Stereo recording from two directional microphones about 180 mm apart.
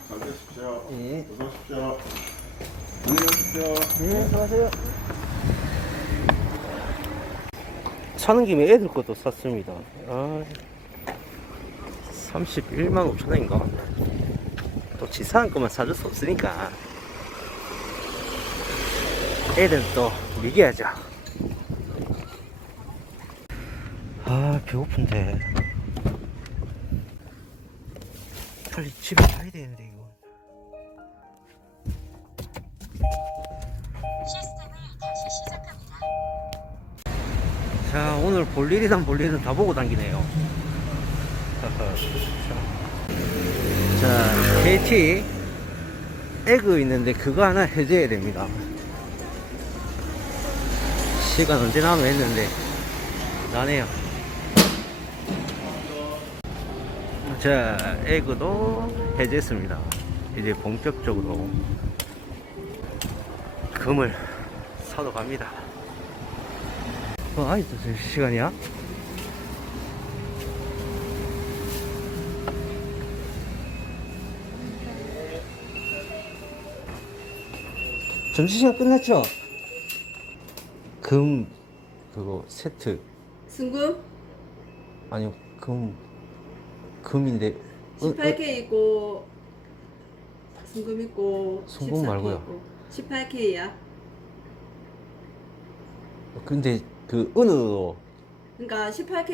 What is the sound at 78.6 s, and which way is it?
Speech, 40° left (ahead or behind).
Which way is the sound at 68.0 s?
10° left (ahead or behind).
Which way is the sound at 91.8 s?
Centre (ahead or behind).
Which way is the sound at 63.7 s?
5° left (ahead or behind).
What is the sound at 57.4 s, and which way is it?
Speech, 5° left (ahead or behind).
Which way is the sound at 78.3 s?
20° left (ahead or behind).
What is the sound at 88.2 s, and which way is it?
Speech, 15° right (ahead or behind).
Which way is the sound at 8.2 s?
Centre (ahead or behind).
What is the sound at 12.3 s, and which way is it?
Speech, centre (ahead or behind).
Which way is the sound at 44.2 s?
5° left (ahead or behind).